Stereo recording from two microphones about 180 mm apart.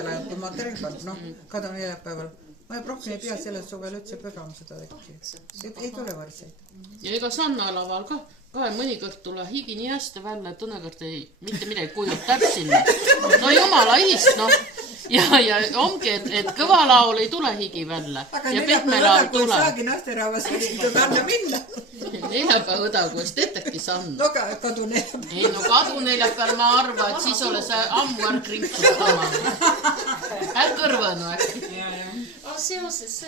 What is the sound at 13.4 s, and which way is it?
A woman's voice, centre (ahead or behind).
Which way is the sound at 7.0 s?
90° right.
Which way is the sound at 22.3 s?
90° right.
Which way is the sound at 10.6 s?
5° right (ahead or behind).